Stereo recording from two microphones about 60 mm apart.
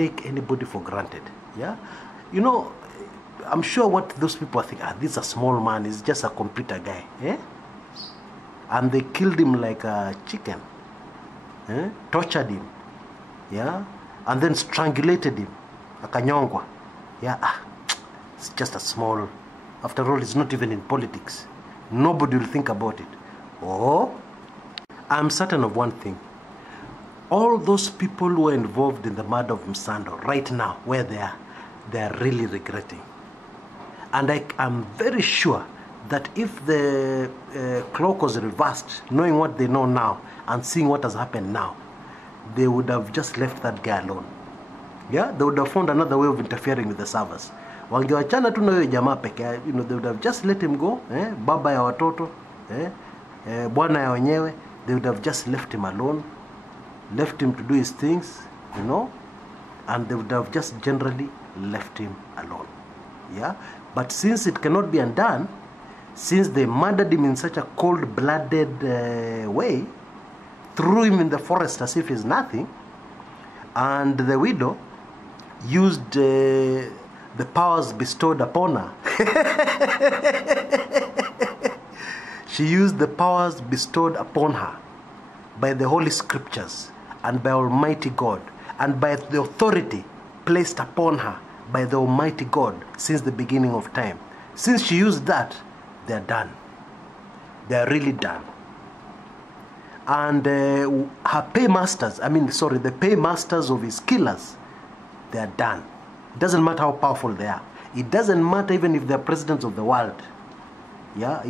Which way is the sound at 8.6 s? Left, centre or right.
Centre.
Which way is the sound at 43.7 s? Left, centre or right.
Centre.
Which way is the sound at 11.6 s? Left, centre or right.
Centre.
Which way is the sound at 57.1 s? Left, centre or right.
Centre.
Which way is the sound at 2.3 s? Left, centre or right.
Centre.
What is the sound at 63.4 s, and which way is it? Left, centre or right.
A man's voice, left.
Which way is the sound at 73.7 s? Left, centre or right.
Centre.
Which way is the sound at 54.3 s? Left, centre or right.
Left.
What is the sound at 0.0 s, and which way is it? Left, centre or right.
Speech, centre.